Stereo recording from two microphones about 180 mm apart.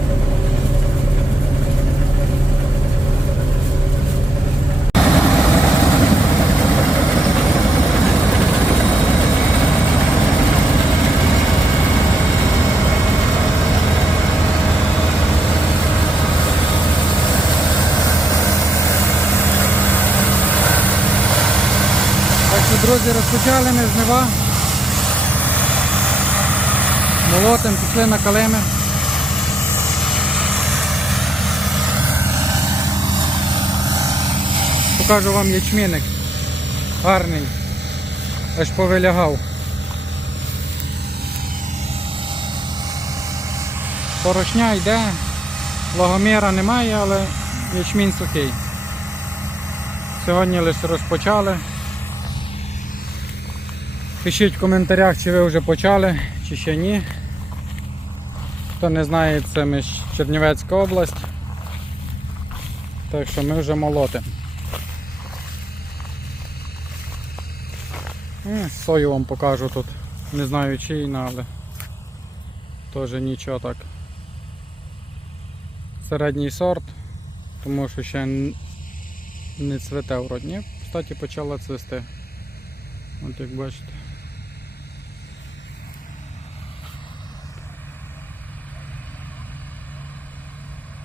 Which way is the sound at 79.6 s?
Centre (ahead or behind).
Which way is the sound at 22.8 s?
Centre (ahead or behind).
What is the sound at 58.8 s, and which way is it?
Speech, centre (ahead or behind).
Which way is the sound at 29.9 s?
Centre (ahead or behind).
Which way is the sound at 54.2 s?
5° right (ahead or behind).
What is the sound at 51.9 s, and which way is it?
Vehicle, 15° left (ahead or behind).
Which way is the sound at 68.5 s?
15° right (ahead or behind).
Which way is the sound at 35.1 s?
5° left (ahead or behind).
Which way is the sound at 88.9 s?
10° left (ahead or behind).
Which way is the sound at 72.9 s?
Centre (ahead or behind).